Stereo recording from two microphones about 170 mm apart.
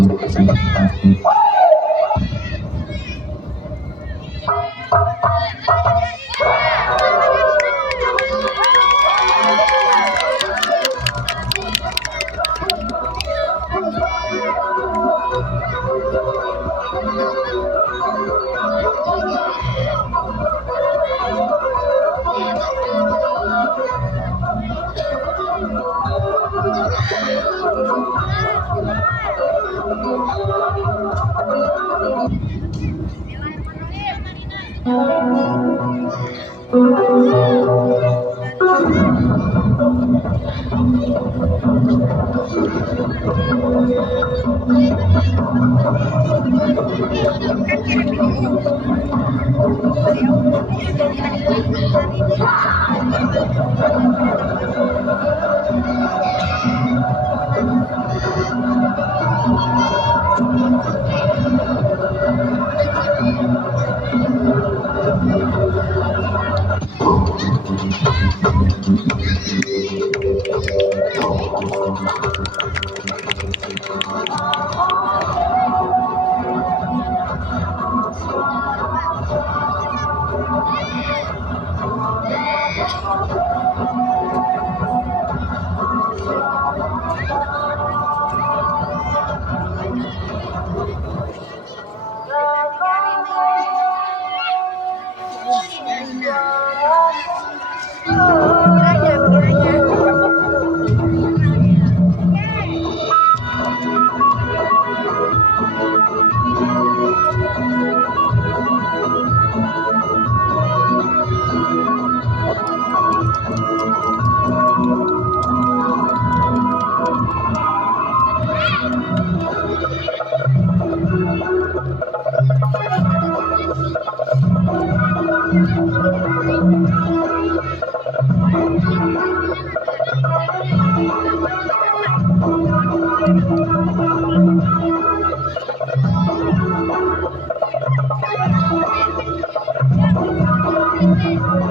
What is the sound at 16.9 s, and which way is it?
Music, 30° left (ahead or behind).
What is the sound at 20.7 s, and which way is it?
Music, 30° left (ahead or behind).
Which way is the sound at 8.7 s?
90° right.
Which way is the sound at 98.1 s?
30° left (ahead or behind).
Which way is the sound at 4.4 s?
30° left (ahead or behind).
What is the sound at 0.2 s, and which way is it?
Music, 30° left (ahead or behind).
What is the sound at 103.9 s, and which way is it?
Music, 30° left (ahead or behind).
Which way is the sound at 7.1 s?
30° left (ahead or behind).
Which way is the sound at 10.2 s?
30° right (ahead or behind).